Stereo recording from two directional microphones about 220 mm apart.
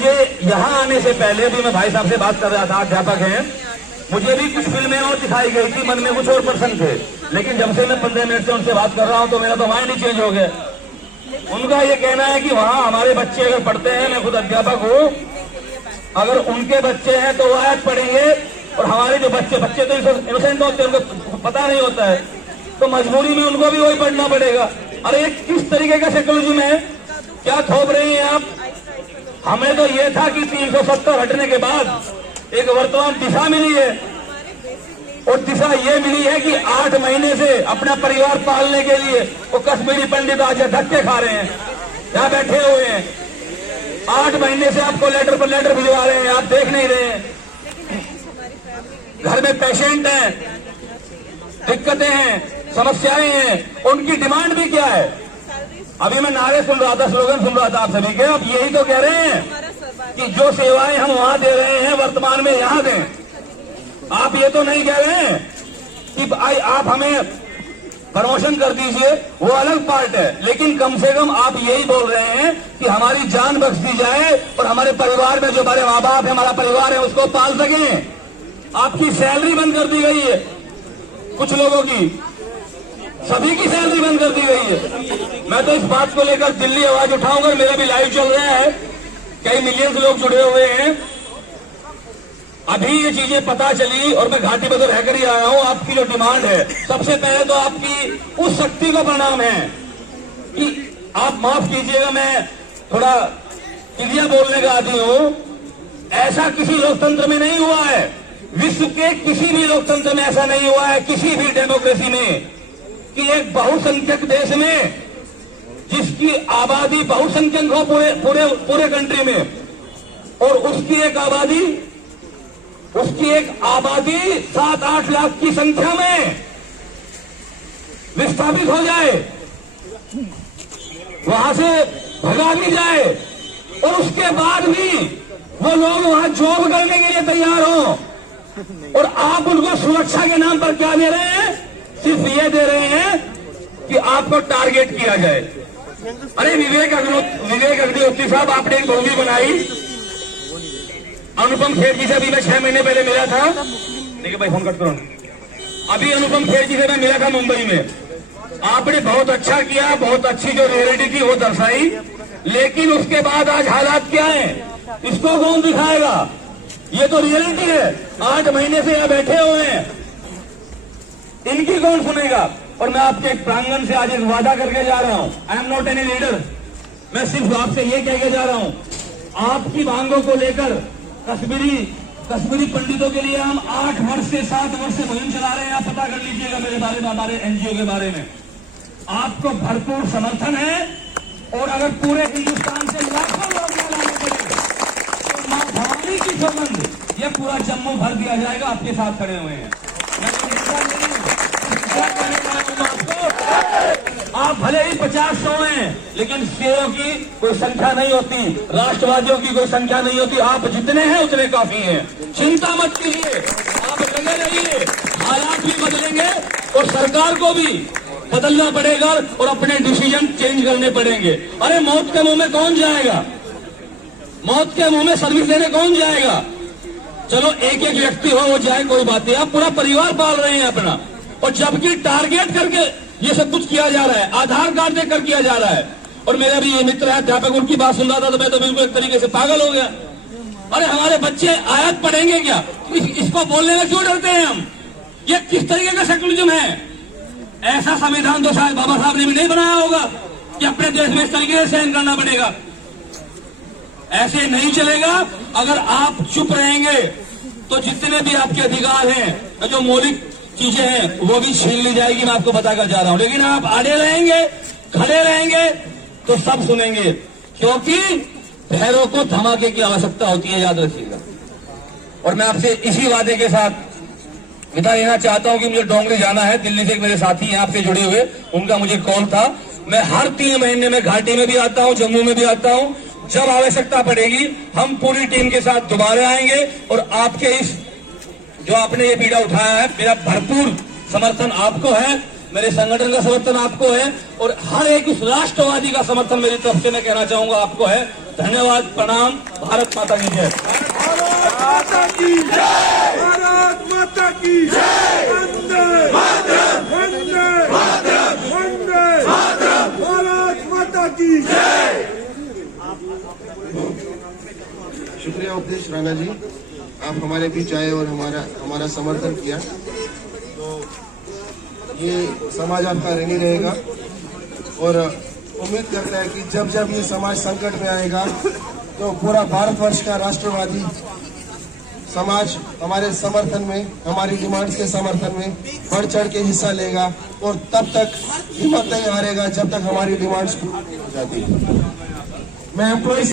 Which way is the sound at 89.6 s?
20° right (ahead or behind).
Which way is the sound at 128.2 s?
25° right (ahead or behind).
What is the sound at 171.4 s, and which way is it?
A man's voice, 10° right (ahead or behind).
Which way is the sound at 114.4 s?
20° right (ahead or behind).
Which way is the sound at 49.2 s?
15° right (ahead or behind).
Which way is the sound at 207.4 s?
10° right (ahead or behind).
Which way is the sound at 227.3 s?
20° right (ahead or behind).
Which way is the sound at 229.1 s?
20° right (ahead or behind).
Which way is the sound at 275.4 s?
25° right (ahead or behind).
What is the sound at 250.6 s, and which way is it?
A man's voice, 25° right (ahead or behind).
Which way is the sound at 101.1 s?
20° right (ahead or behind).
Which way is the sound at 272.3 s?
20° right (ahead or behind).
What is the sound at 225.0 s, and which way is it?
A man's voice, 20° right (ahead or behind).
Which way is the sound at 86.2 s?
15° right (ahead or behind).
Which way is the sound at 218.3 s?
25° right (ahead or behind).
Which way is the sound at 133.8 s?
25° right (ahead or behind).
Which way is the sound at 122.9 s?
20° right (ahead or behind).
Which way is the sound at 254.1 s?
30° right (ahead or behind).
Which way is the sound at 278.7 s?
25° right (ahead or behind).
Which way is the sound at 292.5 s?
20° right (ahead or behind).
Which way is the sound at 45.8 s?
15° right (ahead or behind).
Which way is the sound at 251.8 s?
30° right (ahead or behind).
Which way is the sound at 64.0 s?
15° right (ahead or behind).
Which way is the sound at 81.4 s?
20° right (ahead or behind).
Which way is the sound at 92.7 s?
25° right (ahead or behind).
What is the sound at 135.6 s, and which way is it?
A man's voice, 20° right (ahead or behind).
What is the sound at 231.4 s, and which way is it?
A man's voice, 20° right (ahead or behind).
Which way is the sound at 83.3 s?
20° right (ahead or behind).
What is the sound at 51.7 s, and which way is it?
A man's voice, 20° right (ahead or behind).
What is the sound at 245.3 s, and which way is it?
A man's voice, 25° right (ahead or behind).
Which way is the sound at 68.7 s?
15° right (ahead or behind).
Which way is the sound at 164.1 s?
30° right (ahead or behind).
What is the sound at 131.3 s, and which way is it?
A man's voice, 20° right (ahead or behind).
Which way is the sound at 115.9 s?
20° right (ahead or behind).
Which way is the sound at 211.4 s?
20° right (ahead or behind).